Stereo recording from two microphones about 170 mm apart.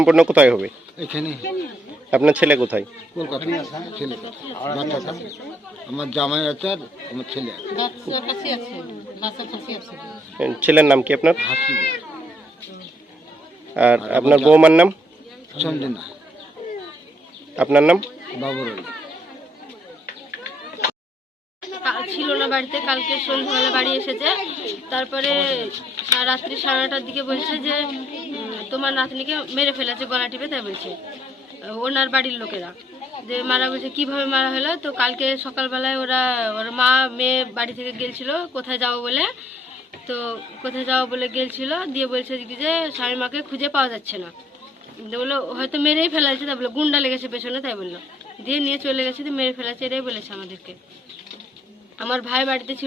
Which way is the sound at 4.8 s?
Centre (ahead or behind).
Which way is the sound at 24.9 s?
Centre (ahead or behind).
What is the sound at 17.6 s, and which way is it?
A woman's voice, 5° right (ahead or behind).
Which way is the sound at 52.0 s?
5° right (ahead or behind).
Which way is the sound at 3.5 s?
20° left (ahead or behind).